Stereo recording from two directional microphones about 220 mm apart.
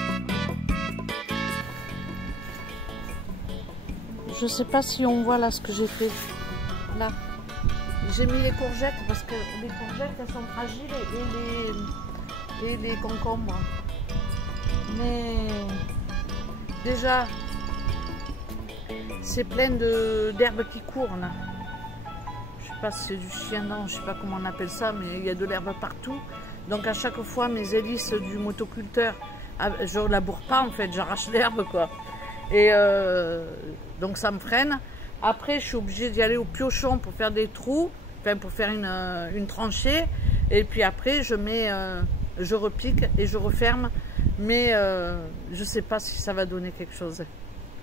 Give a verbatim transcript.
Je sais pas si on voit là ce que j'ai fait. Là, j'ai mis les courgettes parce que les courgettes elles sont fragiles et les, et les concombres. Mais déjà, c'est plein d'herbes qui courent là. Je sais pas si c'est du chien, non, je sais pas comment on appelle ça, mais il y a de l'herbe partout. Donc à chaque fois, mes hélices du motoculteur, je laboure pas en fait, j'arrache l'herbe quoi. Et euh, donc ça me freine. Après, je suis obligée d'y aller au piochon pour faire des trous, enfin pour faire une, une tranchée. Et puis après, je mets, euh, je repique et je referme. Mais euh, je ne sais pas si ça va donner quelque chose.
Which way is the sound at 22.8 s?
10° left (ahead or behind).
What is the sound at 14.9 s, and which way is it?
Speech, 10° left (ahead or behind).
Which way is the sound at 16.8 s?
15° left (ahead or behind).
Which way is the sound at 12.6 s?
15° left (ahead or behind).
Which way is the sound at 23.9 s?
10° left (ahead or behind).